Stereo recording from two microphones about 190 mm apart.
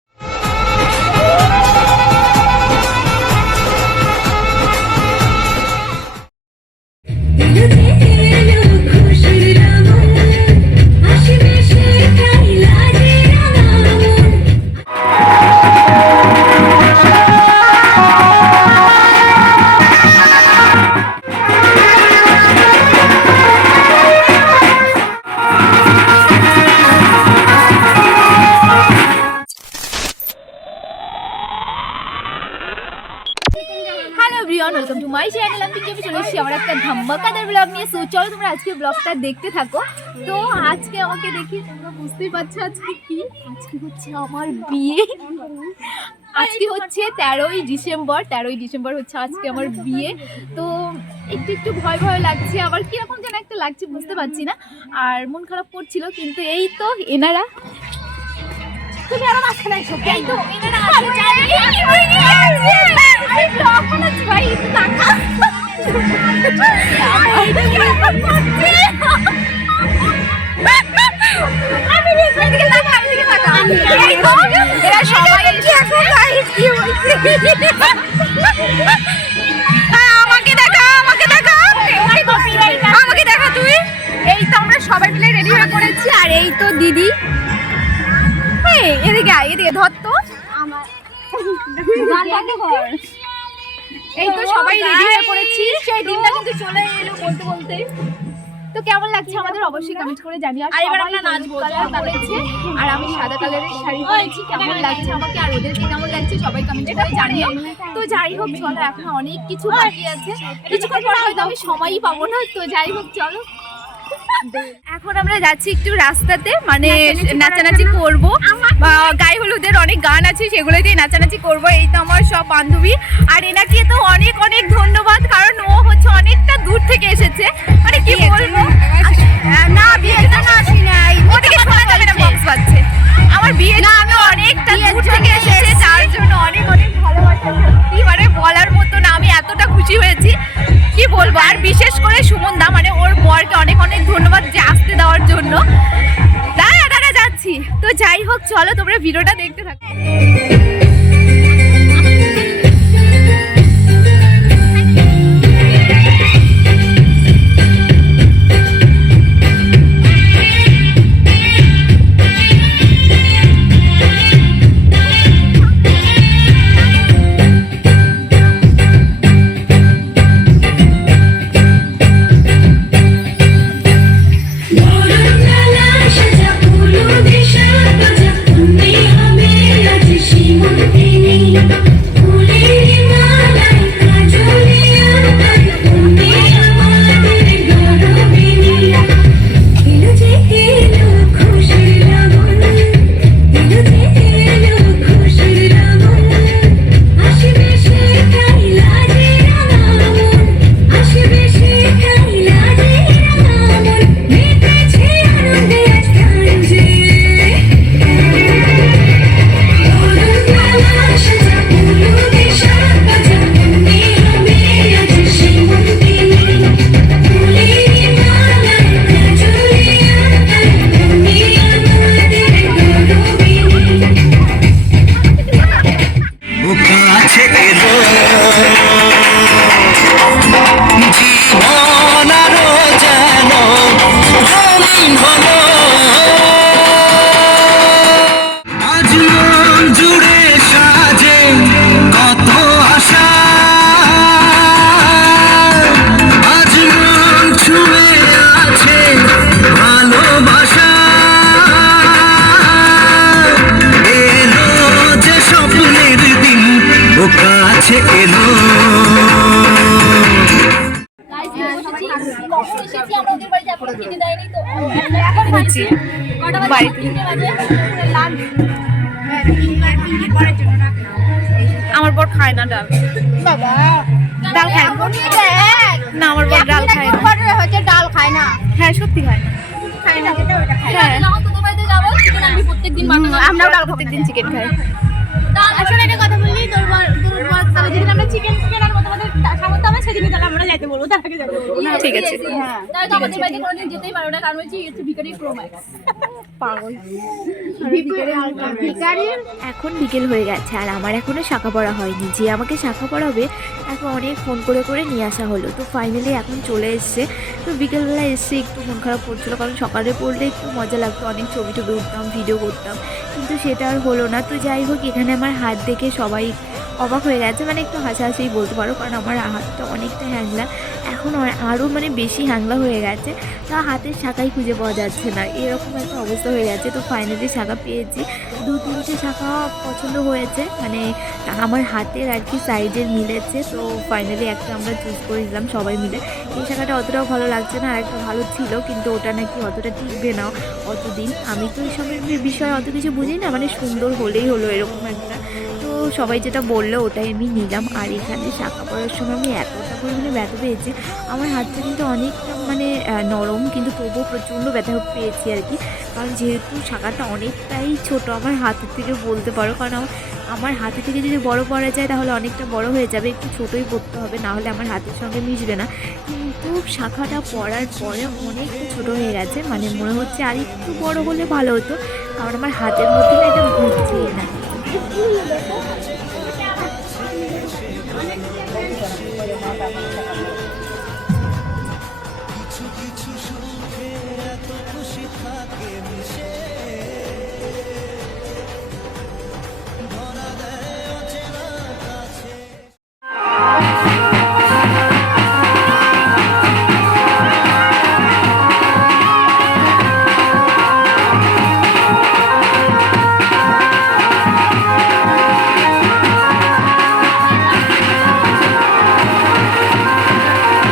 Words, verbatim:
Welcome to my channel আমি পিঙ্কি চলে এসেছি আমার একটা ধামাকাদার ব্লগ নিয়ে। সো চলো তোমরা আজকে ব্লগটা দেখতে থাকো। তো আজকে আমাকে দেখি তোমরা বুঝতেই পারছো আজকে কি, আজকে হচ্ছে আমার বিয়ে। আজকে হচ্ছে তেরোই ডিসেম্বর, তেরোই ডিসেম্বর হচ্ছে আজকে আমার বিয়ে। তো একটু একটু ভয় ভয় লাগছে, আবার কীরকম যেন একটা লাগছে বুঝতে পারছি না, আর মন খারাপ করছিল। কিন্তু এই তো এনারা, তুমি আরো মাঝখানে এসো, এই তো এনারা আমাকে দেখা আমাকে দেখা আমাকে দেখা তুই। এই তো আমরা সবাই মিলে রেডি হয়ে পড়েছি। আর এই তো দিদি, এদিকে এদিকে ধর তো, এই তো সবাই রেডি হয়ে পড়েছি। সেই দিনটা কিন্তু চলে এলো বলতে বলতে। তো কেমন লাগছে আমাদের অবশ্যই কমেন্ট করে জানিও। আর এবার আমরা নাচবো করেছে, আর আমি সাদা কালারের শাড়ি পরেছি। কেমন লাগছে আমাকে আর ওদেরকে কেমন লাগছে সবাই কমেন্ট করে জানিও। তো যাই হোক চলো, এখন অনেক কিছু বাকি আছে, কিছুক্ষণ পর হয়তো আমি সময়ই পাবো না। তো যাই হোক চলো, এখন আমরা যাচ্ছি একটু রাস্তাতে, মানে নাচানাচি করবো। গায়ে হলুদের অনেক গান আছে, সেগুলো দিয়ে নাচানাচি করবো। এই তো আমার সব বান্ধবী, আর এনাকে তো অনেক অনেক ধন্যবাদ, কারণ ও হচ্ছে অনেকটা দূর থেকে এসেছে। মানে কি বলবো, না বিয়েটা না আসি না, ওদিকে শোনা যাবে না, বক্স বাজছে। আমার বিয়ে না, আমি অনেকটা দূর থেকে এসেছে, তার জন্য অনেক অনেক ভালোবাসা। সত্যি মানে বলার মতো না, আমি এতটা খুশি হয়েছি কি বলবো। আর বিশেষ করে সুমনদা, মানে ওর বরকে অনেক অনেক ধন্যবাদ যে আসতে দেওয়ার জন্য। দাঁড়া দাঁড়া যাচ্ছি। তো যাই হোক চলো, তোমরা ভিডিওটা দেখতে থাকো। আমার বর খায় না ডাল বাবা ডাল খায় না আমার বর ডাল খায় না হচ্ছে ডাল খায় না হ্যাঁ সত্যি খায় না খায় না যেটা ওটা খায় না তোদের বাড়িতে যাব চিকেন আমি প্রত্যেকদিন মাটন আমরাও ডাল প্রত্যেকদিন চিকেন খাই ডাল আসলে একটা কথা বলি তোর বর তোর বর তাহলে যেদিন আমরা চিকেন কেনার মতো আমাদের সামর্থ্য হবে সেদিনই তাহলে আমরা যাইতে বলবো তার আগে যাবো ঠিক আছে হ্যাঁ তাই তো আমাদের বাড়িতে কোনোদিন যেতেই পারো না কারণ হচ্ছে হচ্ছে ভিখারি প্রো ম্যাক্স পাগল ভিখারি। এখন বিকেল হয়ে গেছে আর আমার এখনো শাখা পড়া হয়নি, যে আমাকে শাখা পড়াবে তাকে অনেক ফোন করে করে নিয়ে আসা হলো। তো ফাইনালি এখন চলে এসছে। তো বিকেলবেলা এসে একটু মন খারাপ করছিলো, কারণ সকালে পড়লে একটু মজা লাগতো, অনেক ছবি টবি উঠতাম, ভিডিও করতাম, কিন্তু সেটা আর হলো না। তো যাই হোক, এখানে আমার হাত দেখে সবাই অবাক হয়ে গেছে, মানে একটু হাসাহাসি বলতে পারো, কারণ আমার হাতটা অনেকটা হ্যাংলা, এখন আরও মানে বেশি হ্যাংলা হয়ে গেছে, তা হাতের শাখাই খুঁজে পাওয়া যাচ্ছে না, এরকম একটা অবস্থা হয়ে গেছে। তো ফাইনালি শাখা পেয়েছি, দু তিনটে শাখা পছন্দ হয়েছে, মানে আমার হাতের আর কি সাইজের মিলেছে। তো ফাইনালি একটা আমরা চুজ করে দিলাম সবাই মিলে। এই শাখাটা অতটাও ভালো লাগছে না, আর একটা ভালো ছিল, কিন্তু ওটা নাকি অতটা টিকবে না অতদিন। আমি তো এইসবের বিষয়ে অত কিছু বুঝি না, মানে সুন্দর হলেই হলো এরকম একটা। তো সবাই যেটা বললো ওটাই আমি নিলাম। আর এখানে শাখা পড়ার সময় আমি এতটা পরিমাণে ব্যথা পেয়েছি, আমার হাতটা কিন্তু অনেকটা মানে নরম, কিন্তু তবুও প্রচণ্ড ব্যথা পেয়েছি আর কি, কারণ যেহেতু শাখাটা অনেকটাই ছোট আমার হাতের থেকে বলতে পারো, কারণ আমার হাতে থেকে যদি বড় পড়া যায় তাহলে অনেকটা বড় হয়ে যাবে, একটু ছোটোই পড়তে হবে, না হলে আমার হাতের সঙ্গে মিশবে না। কিন্তু শাখাটা পড়ার পরে অনেকটা ছোটো হয়ে গেছে, মানে মনে হচ্ছে আর একটু বড় হলে ভালো হতো, কারণ আমার হাতের মধ্যে না এটা ঘুরছেই না।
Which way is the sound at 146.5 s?
5° right (ahead or behind).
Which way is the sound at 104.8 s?
5° right (ahead or behind).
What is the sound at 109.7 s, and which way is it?
A woman's voice, 25° left (ahead or behind).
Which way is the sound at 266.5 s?
5° left (ahead or behind).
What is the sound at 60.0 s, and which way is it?
A woman's voice, 10° left (ahead or behind).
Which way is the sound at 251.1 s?
25° left (ahead or behind).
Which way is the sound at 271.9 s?
Centre (ahead or behind).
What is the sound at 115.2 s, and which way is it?
Speech, 5° right (ahead or behind).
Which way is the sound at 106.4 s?
5° right (ahead or behind).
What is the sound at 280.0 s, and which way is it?
Speech, 40° left (ahead or behind).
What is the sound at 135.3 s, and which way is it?
Speech, 15° left (ahead or behind).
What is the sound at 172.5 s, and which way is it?
Jingle bell, 65° right (ahead or behind).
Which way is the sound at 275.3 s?
10° left (ahead or behind).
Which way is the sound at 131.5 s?
30° left (ahead or behind).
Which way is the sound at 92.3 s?
25° left (ahead or behind).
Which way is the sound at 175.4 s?
65° right (ahead or behind).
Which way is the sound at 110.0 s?
Centre (ahead or behind).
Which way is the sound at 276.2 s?
Centre (ahead or behind).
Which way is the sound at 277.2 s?
20° left (ahead or behind).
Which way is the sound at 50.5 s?
5° left (ahead or behind).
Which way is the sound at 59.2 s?
10° right (ahead or behind).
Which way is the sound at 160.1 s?
60° right (ahead or behind).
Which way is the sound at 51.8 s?
5° left (ahead or behind).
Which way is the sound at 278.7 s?
5° left (ahead or behind).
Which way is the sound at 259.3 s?
25° left (ahead or behind).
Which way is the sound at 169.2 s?
65° right (ahead or behind).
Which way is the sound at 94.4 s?
5° left (ahead or behind).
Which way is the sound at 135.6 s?
5° right (ahead or behind).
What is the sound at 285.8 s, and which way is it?
Speech, 60° left (ahead or behind).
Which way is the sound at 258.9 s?
15° left (ahead or behind).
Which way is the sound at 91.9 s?
5° left (ahead or behind).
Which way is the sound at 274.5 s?
Centre (ahead or behind).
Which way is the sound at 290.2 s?
50° left (ahead or behind).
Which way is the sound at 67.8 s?
5° left (ahead or behind).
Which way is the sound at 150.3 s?
55° right (ahead or behind).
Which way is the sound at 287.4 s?
40° left (ahead or behind).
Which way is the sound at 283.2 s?
Centre (ahead or behind).